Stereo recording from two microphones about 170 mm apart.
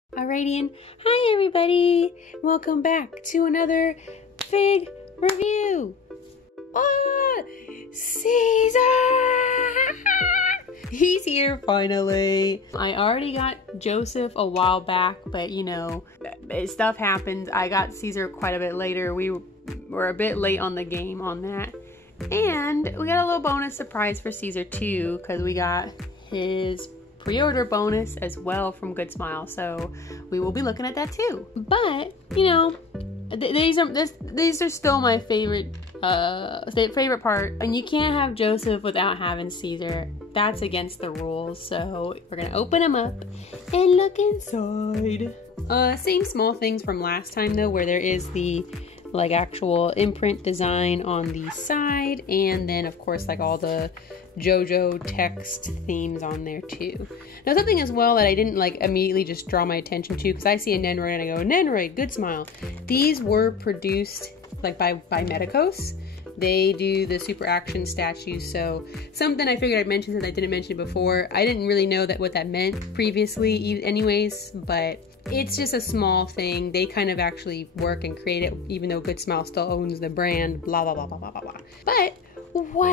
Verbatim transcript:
Alrighty, and hi everybody! Welcome back to another Fig review! Ah! Caesar! He's here finally! I already got Joseph a while back, but you know, stuff happens. I got Caesar quite a bit later. We were a bit late on the game on that. And we got a little bonus surprise for Caesar too, because we got his pre-order bonus as well from Good Smile, so we will be looking at that too. But you know, th these are this, these are still my favorite uh favorite part, and you can't have Joseph without having Caesar. That's against the rules. So we're gonna open him up and look inside. Uh same small things from last time though, where there is the like actual imprint design on the side, and then of course like all the JoJo text themes on there too. Now something as well that I didn't like immediately just draw my attention to, because I see a Nendoroid and I go, Nendoroid, Good Smile. These were produced like by, by Medicos. They do the super action statues, so something I figured I'd mention since I didn't mention it before. I didn't really know that what that meant previously anyways, but it's just a small thing. They kind of actually work and create it, even though Good Smile still owns the brand, blah, blah, blah, blah, blah, blah. But, wow.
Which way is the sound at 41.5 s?
30° left (ahead or behind).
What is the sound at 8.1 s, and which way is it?
Child singing, 50° left (ahead or behind).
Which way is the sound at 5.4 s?
45° left (ahead or behind).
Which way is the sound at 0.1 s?
50° left (ahead or behind).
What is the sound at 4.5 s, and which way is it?
Speech, 40° left (ahead or behind).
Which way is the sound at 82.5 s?
45° left (ahead or behind).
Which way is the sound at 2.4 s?
55° left (ahead or behind).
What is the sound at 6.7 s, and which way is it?
Music, 50° left (ahead or behind).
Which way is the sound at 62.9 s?
65° left (ahead or behind).